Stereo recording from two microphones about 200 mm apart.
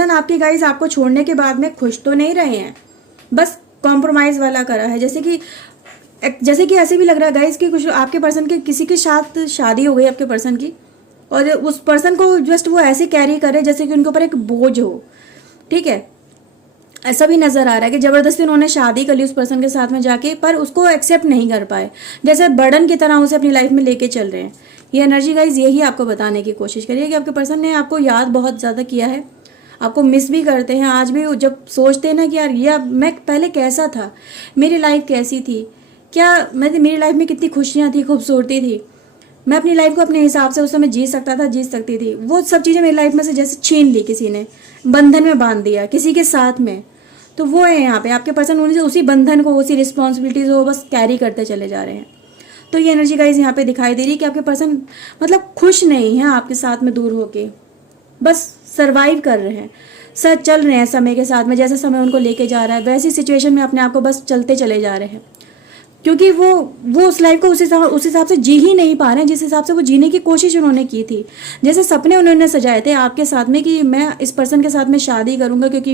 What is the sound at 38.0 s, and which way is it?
A woman's voice, 55° right (ahead or behind).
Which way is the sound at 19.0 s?
55° right (ahead or behind).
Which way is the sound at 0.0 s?
60° right (ahead or behind).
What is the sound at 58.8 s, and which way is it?
Speech, 60° right (ahead or behind).